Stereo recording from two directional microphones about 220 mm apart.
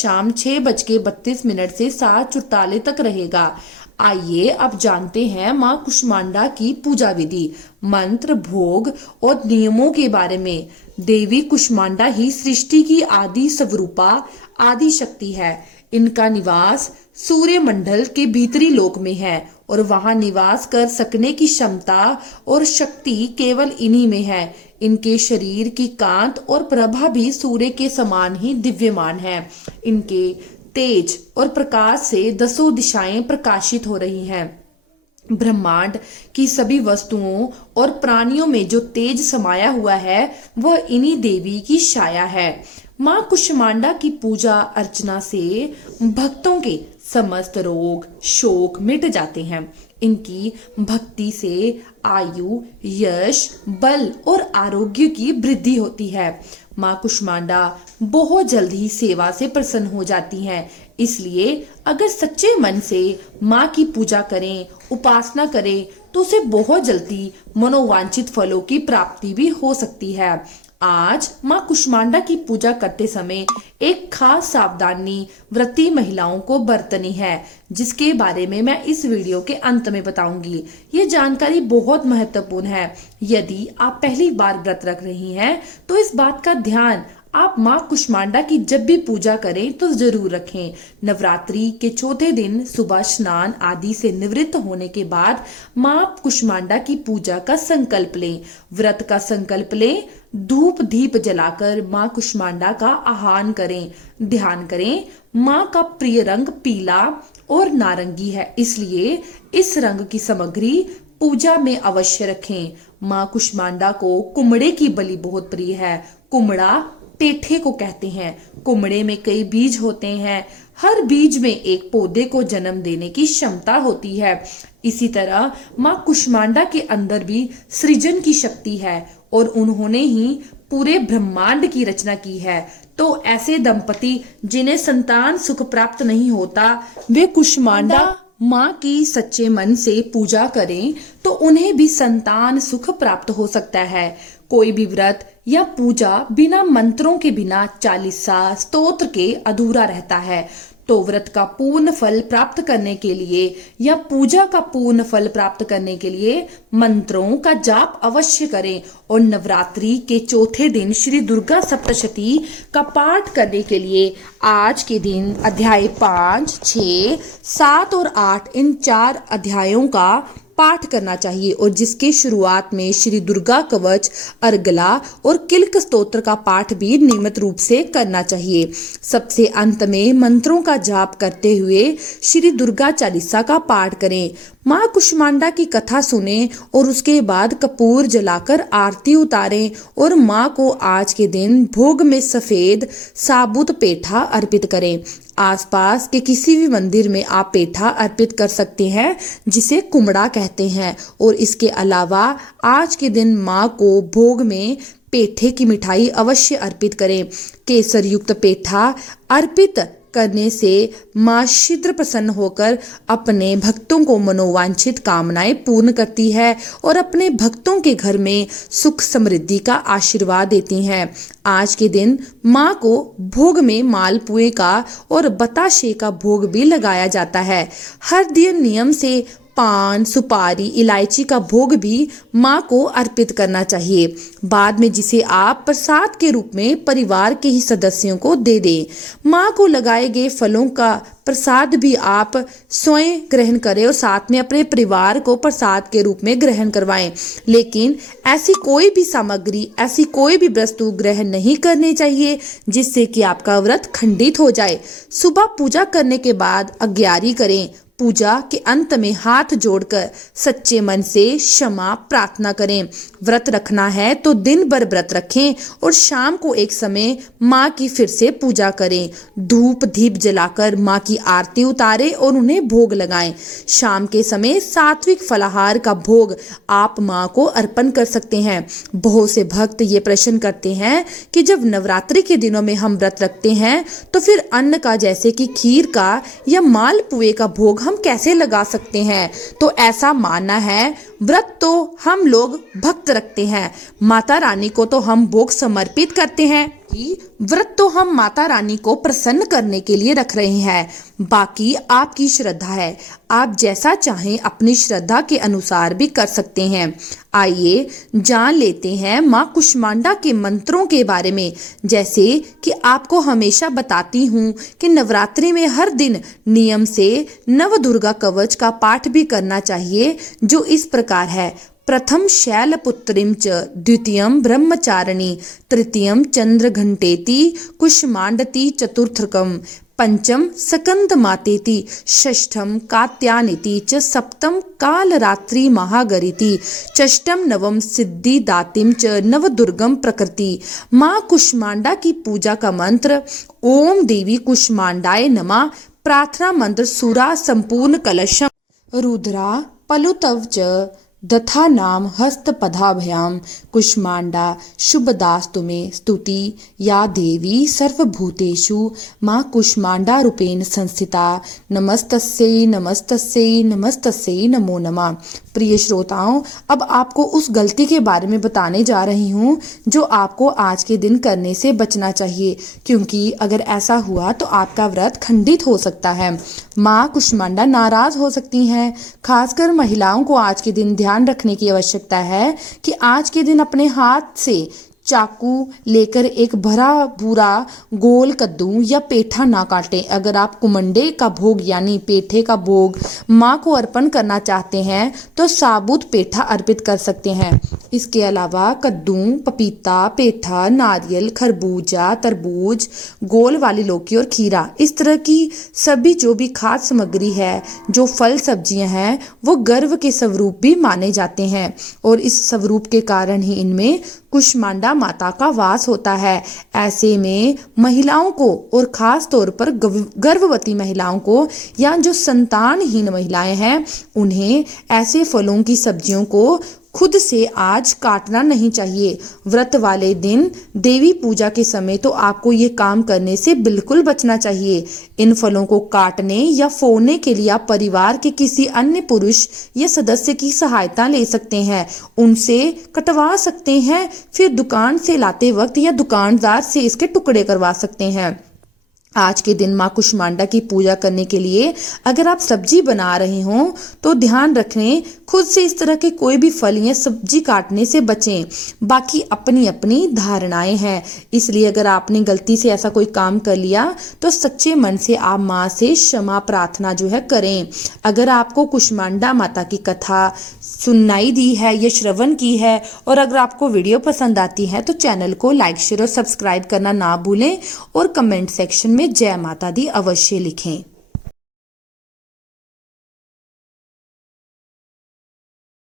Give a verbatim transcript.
शाम छह बज के बत्तीस मिनट से सात चौतालीस तक रहेगा। आइए अब जानते हैं माँ कुष्मांडा की पूजा विधि, मंत्र, भोग और नियमों के बारे में। देवी कुष्मांडा ही सृष्टि की आदि स्वरूपा आदि शक्ति है। इनका निवास सूर्य मंडल के भीतरी लोक में है और वहां निवास कर सकने की क्षमता और शक्ति केवल इन्हीं में है। इनके शरीर की कांत और प्रभा भी सूर्य के समान ही दिव्यमान है। इनके तेज और प्रकाश से दसों दिशाएं प्रकाशित हो रही हैं। ब्रह्मांड की सभी वस्तुओं और प्राणियों में जो तेज समाया हुआ है वह इन्हीं देवी की छाया है। माँ कुष्मांडा की पूजा अर्चना से भक्तों के समस्त रोग शोक मिट जाते हैं। इनकी भक्ति से आयु, यश, बल और आरोग्य की वृद्धि होती है। माँ कुष्मांडा बहुत जल्द ही सेवा से प्रसन्न हो जाती हैं। इसलिए अगर सच्चे मन से माँ की पूजा करें, उपासना करें तो उसे बहुत जल्दी मनोवांछित फलों की प्राप्ति भी हो सकती है। आज माँ कुष्मांडा की पूजा करते समय एक खास सावधानी व्रती महिलाओं को बरतनी है, जिसके बारे में मैं इस वीडियो के अंत में बताऊंगी। ये जानकारी बहुत महत्वपूर्ण है। यदि आप पहली बार व्रत रख रही हैं तो इस बात का ध्यान आप माँ कुष्मांडा की जब भी पूजा करें तो जरूर रखें। नवरात्रि के चौथे दिन सुबह स्नान आदि से निवृत्त होने के बाद माँ कुष्मांडा की पूजा का संकल्प लें। व्रत का संकल्प लें। धूप दीप जलाकर माँ कुष्मांडा का आह्वान करें। ध्यान करें, माँ का प्रिय रंग पीला और नारंगी है, इसलिए इस रंग की सामग्री पूजा में अवश्य रखें। माँ कुष्मांडा को कुमड़े की बलि बहुत प्रिय है। कुमड़ा पेठे को कहते हैं। कुमड़े में कई बीज होते हैं। हर बीज में एक पौधे को जन्म देने की क्षमता होती है। इसी तरह माँ कुष्मांडा के अंदर भी सृजन की शक्ति है और उन्होंने ही पूरे ब्रह्मांड की रचना की है। तो ऐसे दंपति जिन्हें संतान सुख प्राप्त नहीं होता, वे कुष्मांडा माँ की सच्चे मन से पूजा करें तो उन्हें भी संतान सुख प्राप्त हो सकता है। कोई भी व्रत या पूजा बिना मंत्रों के, बिना चालीसा स्तोत्र के अधूरा रहता है। तो व्रत का पूर्ण फल प्राप्त करने के लिए या पूजा का पूर्ण फल प्राप्त करने के लिए मंत्रों का जाप अवश्य करें और नवरात्रि के चौथे दिन श्री दुर्गा सप्तशती का पाठ करने के लिए आज के दिन अध्याय पाँच, छः, सात और आठ इन चार अध्यायों का पाठ करना चाहिए और जिसके शुरुआत में श्री दुर्गा कवच, अर्गला और किल्क स्तोत्र का पाठ भी नियमित रूप से करना चाहिए। सबसे अंत में मंत्रों का जाप करते हुए श्री दुर्गा चालीसा का पाठ करें। माँ कुष्मांडा की कथा सुने और उसके बाद कपूर जलाकर आरती उतारें और माँ को आज के दिन भोग में सफेद साबुत पेठा अर्पित करें। आसपास के किसी भी मंदिर में आप पेठा अर्पित कर सकते हैं, जिसे कुमड़ा कहते हैं। और इसके अलावा आज के दिन माँ को भोग में पेठे की मिठाई अवश्य अर्पित करें। केसर युक्त पेठा अर्पित करने से माँ शीघ्र प्रसन्न होकर अपने भक्तों को मनोवांछित कामनाएं पूर्ण करती है और अपने भक्तों के घर में सुख समृद्धि का आशीर्वाद देती हैं। आज के दिन माँ को भोग में मालपुए का और बताशे का भोग भी लगाया जाता है। हर दिन नियम से पान, सुपारी, इलायची का भोग भी माँ को अर्पित करना चाहिए, बाद में जिसे आप प्रसाद के रूप में परिवार के ही सदस्यों को दे दें। माँ को लगाए गए फलों का प्रसाद भी आप स्वयं ग्रहण करें और साथ में अपने परिवार को प्रसाद के रूप में ग्रहण करवाएं। लेकिन ऐसी कोई भी सामग्री, ऐसी कोई भी वस्तु ग्रहण नहीं करनी चाहिए जिससे कि आपका व्रत खंडित हो जाए। सुबह पूजा करने के बाद अग्यारी करें। पूजा के अंत में हाथ जोड़कर सच्चे मन से क्षमा प्रार्थना करें। व्रत रखना है तो दिन भर व्रत रखें और शाम को एक समय माँ की फिर से पूजा करें। धूप दीप जलाकर माँ की आरती उतारें और उन्हें भोग लगाएं। शाम के समय सात्विक फलाहार का भोग आप माँ को अर्पण कर सकते हैं। बहुत से भक्त ये प्रश्न करते हैं कि जब नवरात्रि के दिनों में हम व्रत रखते हैं तो फिर अन्न का, जैसे कि खीर का या मालपुए का भोग हम कैसे लगा सकते हैं। तो ऐसा मानना है, व्रत तो हम लोग भक्त रखते हैं, माता रानी को तो हम भोग समर्पित करते हैं कि व्रत तो हम माता रानी को प्रसन्न करने के लिए रख रहे हैं। बाकी आपकी श्रद्धा है, आप जैसा चाहें अपनी श्रद्धा के अनुसार भी कर सकते हैं। आइए जान लेते हैं माँ कुष्मांडा के मंत्रों के बारे में। जैसे कि आपको हमेशा बताती हूँ कि नवरात्रि में हर दिन नियम से नव दुर्गा कवच का पाठ भी करना चाहिए, जो इस प्रकार है। प्रथम शैलपुत्रीं च, द्वितीयं ब्रह्मचारिणी, तृतीयं चंद्रघंटेति, कुष्मांडति चतुर्थकम, पंचम सकंद मातेति, षष्ठम कात्यायनीति च, सप्तम कालरात्रि महागरिति, षष्ठम नवम सिद्धिदातिं च, नवदुर्गम प्रकृति। माँ कुष्मांडा की पूजा का मंत्र ओम देवी कुष्मांडाय नमः। प्रार्थना मंत्र सुरा संपूर्ण कलशम रुद्रा पलुतव च, दथा नाम हस्तपदाभ्याम, कुष्मांडा शुभदास्तु में स्तुति या देवी सर्वभूतेषु माँ कुष्मांडा रूपेण संस्थिता। नमस्तस्यै नमस्तस्यै नमस्तस्यै नमो नमः। प्रिय श्रोताओं, अब आपको उस गलती के बारे में बताने जा रही हूँ जो आपको आज के दिन करने से बचना चाहिए, क्योंकि अगर ऐसा हुआ तो आपका व्रत खंडित हो सकता है। माँ कुष्मांडा नाराज हो सकती हैं। खासकर महिलाओं को आज के दिन ध्यान रखने की आवश्यकता है कि आज के दिन अपने हाथ से चाकू लेकर एक भरा पूरा गोल कद्दू या पेठा ना काटें। अगर आप कुमंडे का भोग यानी पेठे का भोग माँ को अर्पण करना चाहते हैं तो साबुत पेठा अर्पित कर सकते हैं। इसके अलावा कद्दू, पपीता, पेठा, नारियल, खरबूजा, तरबूज, गोल वाली लौकी और खीरा, इस तरह की सभी जो भी खाद्य सामग्री है, जो फल सब्जियां हैं, वो गर्व के स्वरूप भी माने जाते हैं और इस स्वरूप के कारण ही इनमें कुष्मांडा माता का वास होता है। ऐसे में महिलाओं को और खास तौर पर गर्भवती महिलाओं को या जो संतानहीन महिलाएं हैं, उन्हें ऐसे फलों की सब्जियों को खुद से आज काटना नहीं चाहिए। व्रत वाले दिन देवी पूजा के समय तो आपको ये काम करने से बिल्कुल बचना चाहिए। इन फलों को काटने या फोड़ने के लिए आप परिवार के किसी अन्य पुरुष या सदस्य की सहायता ले सकते हैं, उनसे कटवा सकते हैं, फिर दुकान से लाते वक्त या दुकानदार से इसके टुकड़े करवा सकते हैं। आज के दिन माँ कुष्मांडा की पूजा करने के लिए अगर आप सब्जी बना रहे हो तो ध्यान रखें, खुद से इस तरह के कोई भी फल या सब्जी काटने से बचें। बाकी अपनी अपनी धारणाएं हैं, इसलिए अगर आपने गलती से ऐसा कोई काम कर लिया तो सच्चे मन से आप माँ से क्षमा प्रार्थना जो है करें। अगर आपको कुष्मांडा माता की कथा सुनाई दी है या श्रवण की है और अगर आपको वीडियो पसंद आती है तो चैनल को लाइक शेयर और सब्सक्राइब करना ना भूलें और कमेंट सेक्शन में जय माता दी अवश्य लिखें।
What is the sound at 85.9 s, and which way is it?
Speech, 35° left (ahead or behind).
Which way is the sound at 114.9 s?
35° left (ahead or behind).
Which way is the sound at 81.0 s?
35° left (ahead or behind).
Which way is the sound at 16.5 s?
60° left (ahead or behind).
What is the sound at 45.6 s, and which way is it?
Speech, 35° left (ahead or behind).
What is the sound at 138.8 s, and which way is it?
A woman's voice, 35° left (ahead or behind).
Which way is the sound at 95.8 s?
35° left (ahead or behind).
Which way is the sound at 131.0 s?
35° left (ahead or behind).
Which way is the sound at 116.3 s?
35° left (ahead or behind).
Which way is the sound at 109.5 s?
35° left (ahead or behind).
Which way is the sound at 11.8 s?
60° left (ahead or behind).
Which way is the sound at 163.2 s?
50° left (ahead or behind).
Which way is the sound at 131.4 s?
55° left (ahead or behind).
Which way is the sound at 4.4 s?
35° left (ahead or behind).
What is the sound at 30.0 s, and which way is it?
A woman's voice, 60° left (ahead or behind).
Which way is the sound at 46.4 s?
35° left (ahead or behind).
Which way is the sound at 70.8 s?
35° left (ahead or behind).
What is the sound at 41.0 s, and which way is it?
Speech, 30° left (ahead or behind).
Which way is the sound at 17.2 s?
35° left (ahead or behind).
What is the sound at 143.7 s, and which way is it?
A woman's voice, 60° left (ahead or behind).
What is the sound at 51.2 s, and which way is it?
A woman's voice, 30° left (ahead or behind).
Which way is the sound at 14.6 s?
40° left (ahead or behind).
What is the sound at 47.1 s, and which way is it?
A woman's voice, 30° left (ahead or behind).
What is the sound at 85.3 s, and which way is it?
A woman's voice, 60° left (ahead or behind).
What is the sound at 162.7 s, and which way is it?
A woman's voice, 30° left (ahead or behind).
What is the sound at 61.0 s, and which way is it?
A woman's voice, 30° left (ahead or behind).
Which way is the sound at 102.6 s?
60° left (ahead or behind).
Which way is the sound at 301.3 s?
15° left (ahead or behind).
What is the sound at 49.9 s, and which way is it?
Speech, 60° left (ahead or behind).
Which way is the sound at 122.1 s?
30° left (ahead or behind).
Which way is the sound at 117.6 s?
35° left (ahead or behind).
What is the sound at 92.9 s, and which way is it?
A woman's voice, 35° left (ahead or behind).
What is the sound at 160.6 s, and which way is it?
Speech, 55° left (ahead or behind).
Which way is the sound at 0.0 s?
35° left (ahead or behind).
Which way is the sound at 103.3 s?
35° left (ahead or behind).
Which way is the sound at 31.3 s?
35° left (ahead or behind).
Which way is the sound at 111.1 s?
35° left (ahead or behind).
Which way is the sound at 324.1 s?
10° left (ahead or behind).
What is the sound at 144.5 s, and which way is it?
A woman's voice, 35° left (ahead or behind).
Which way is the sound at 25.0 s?
35° left (ahead or behind).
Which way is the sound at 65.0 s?
35° left (ahead or behind).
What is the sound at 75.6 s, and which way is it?
A woman's voice, 35° left (ahead or behind).